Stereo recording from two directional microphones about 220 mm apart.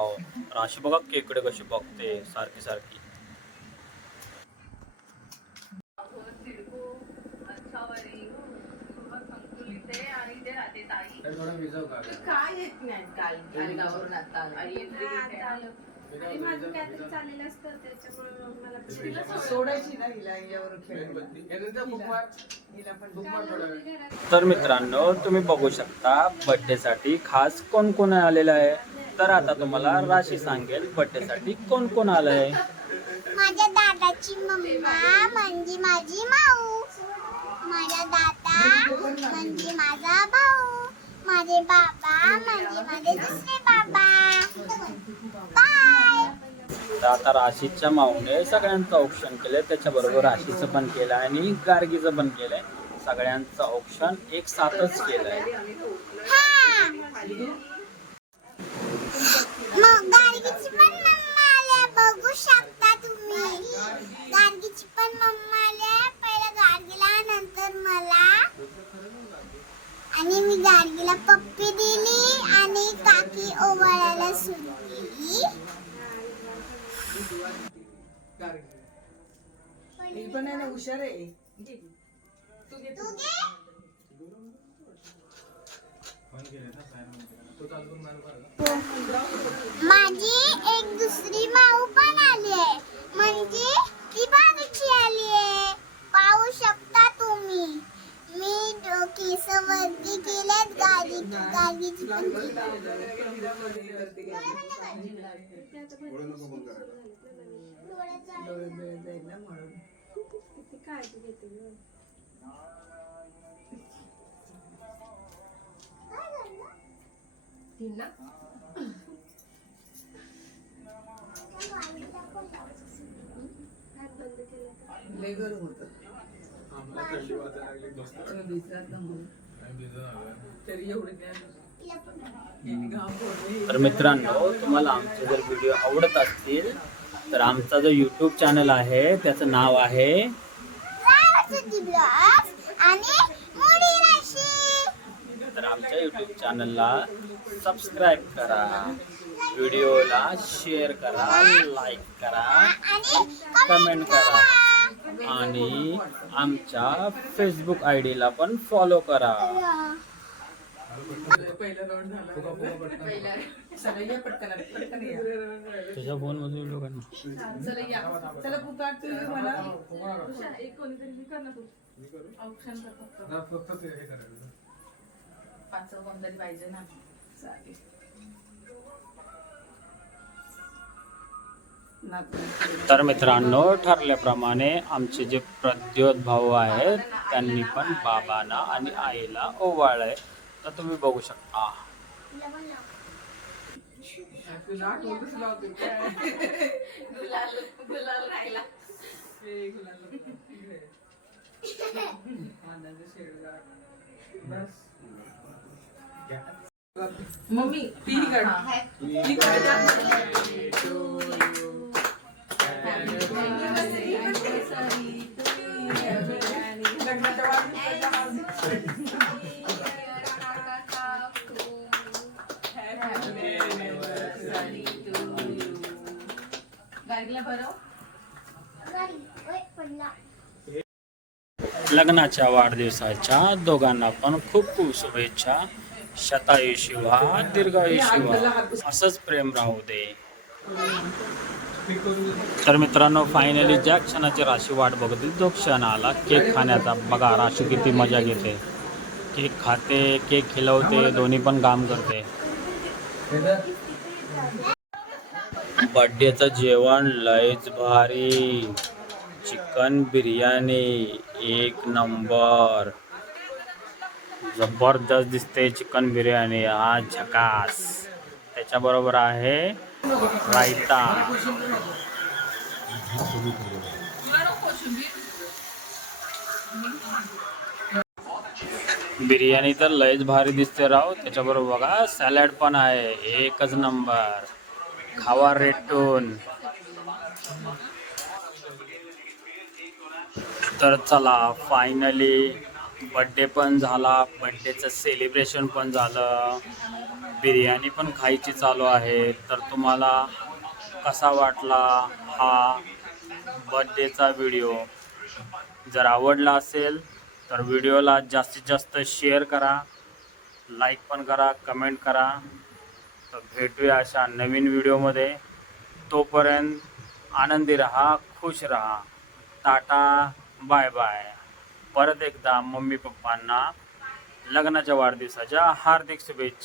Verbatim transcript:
राशी बघा केकडे कशी बघते सारखी सारखी. काय येत नाही काल कालगावरून आता माझं काहीतरी चाललेलं असतं त्याच्यामुळे मला सोडायची ना हिला यावर तर मित्रांनो तुम्ही बघू शकता बर्थडे साठी खास कोण कोण आलेलं आहे. तर आता तुम्हाला राशी सांगेल बर्थडे साठी कोण कोण आलं आहे. माझ्या दादाची मम्मा म्हणजे माझी माऊ, माझा दादा म्हणजे माझा भाऊ, माझे बाबा म्हणजे माझे दुसरे बाबा. बाय. आता राशीच्या माऊने सगळ्यांचं औक्षण केलंय, त्याच्याबरोबर राशीचं पण केलं आणि गार्गीचं पण केलंय. सगळ्यांचं औक्षण एक साथच केलंय. गार्गीची पण मम्मा आल्या बघू शकता तुम्ही. गार्गीची पण मम्मा आल्या, पहिला गार्गीला नंतर मला, आणि मी गार्गीला पप्पी दिली आणि काकी ओवाळायला सुरू केली. मी पण आहे ना हुशार आहे. तू घे तू घे माझी एक दुसरी माऊ पण आली आहे, म्हणजे ती बाजूची आली आहे. पाहू शकता तुम्ही. मी केस वरती केलेत, गाडी गाडीची पण लेगर होत तर मित्रांनो तुम्हाला आमचे जर व्हिडिओ आवडत असतील तर आमचा जो यूट्यूब चॅनल आहे त्याचं नाव आहे तर आमच्या यूट्यूब चॅनलला सबस्क्राईब करा, व्हिडिओला शेअर करा, लाईक करा, कमेंट करा आणि आमच्या फेसबुक आय डीला पण फॉलो करा. तुझ्या फोन मध्ये लोकांना पाचवं कोणतरी पाहिजे ना. चालेल. तर मित्रांनो, ठरल्याप्रमाणे आमचे जे प्रद्योत भाऊ आहेत त्यांनी पण बाबांना आणि आईला ओवाळलंय. तर तुम्ही बघू शकता. मम्मी ती लग्नाच्या वाढदिवसाच्या दोघांना पण खूप खूप शुभेच्छा. शतायुषी व्हा, दीर्घायुषी व्हा, असंच प्रेम राहू दे. तर मित्रांनो, फायनली ज्या क्षणाची राशी वाट बघते तो क्षण आला केक खाण्याचा. बघा राशी किती मजा घेते. केक खाते, केक खिलवते, दोन्ही पण काम करते. बर्थडेचं जेवण लयच भारी. चिकन बिर्याणी एक नंबर. जबरदस्त दिसते चिकन बिर्याणी. हा झकास. त्याच्याबरोबर आहे रायता. बिर्याणी तर लयच भारी दिसते राव. त्याच्याबरोबर बघा सॅलड पण आहे. एकच नंबर. खावा रेटून. तर चला, फायनली बड्डे पण झाला, बड्डेचं सेलिब्रेशन पण झालं, बिर्याणी पण खायची चालू आहे. तर तुम्हाला कसा वाटला हा बड्डेचा व्हिडिओ? जर आवडला असेल तर व्हिडिओला जास्तीत जास्त शेअर करा, लाईक पण करा, कमेंट करा. तर भेटूया अशा नवीन व्हिडिओमध्ये. तोपर्यंत आनंदी रहा, खुश रहा. Tata, bye bye. परत एकदा मम्मी पप्पांना लग्नाच्या वाढदिवसाच्या हार्दिक शुभेच्छा.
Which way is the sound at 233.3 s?
35° right (ahead or behind).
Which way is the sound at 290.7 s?
30° right (ahead or behind).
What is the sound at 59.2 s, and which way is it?
Children playing, 25° right (ahead or behind).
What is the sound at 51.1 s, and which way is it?
Speech, 15° right (ahead or behind).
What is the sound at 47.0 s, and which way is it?
Speech, 15° right (ahead or behind).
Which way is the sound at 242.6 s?
25° right (ahead or behind).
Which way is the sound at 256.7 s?
25° right (ahead or behind).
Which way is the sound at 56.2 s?
25° right (ahead or behind).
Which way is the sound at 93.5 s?
25° right (ahead or behind).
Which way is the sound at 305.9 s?
20° right (ahead or behind).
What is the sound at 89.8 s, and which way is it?
A child's voice, 20° right (ahead or behind).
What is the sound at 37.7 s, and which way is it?
A child's voice, 20° right (ahead or behind).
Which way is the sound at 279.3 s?
30° right (ahead or behind).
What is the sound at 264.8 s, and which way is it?
Speech, 10° right (ahead or behind).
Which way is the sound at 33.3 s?
20° right (ahead or behind).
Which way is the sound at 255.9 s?
25° right (ahead or behind).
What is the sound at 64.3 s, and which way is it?
Child singing, 30° right (ahead or behind).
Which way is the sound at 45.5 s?
15° right (ahead or behind).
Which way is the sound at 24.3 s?
15° right (ahead or behind).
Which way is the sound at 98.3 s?
20° right (ahead or behind).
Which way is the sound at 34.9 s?
20° right (ahead or behind).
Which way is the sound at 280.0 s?
25° right (ahead or behind).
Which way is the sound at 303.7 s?
20° right (ahead or behind).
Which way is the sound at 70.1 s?
25° right (ahead or behind).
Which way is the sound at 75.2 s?
25° right (ahead or behind).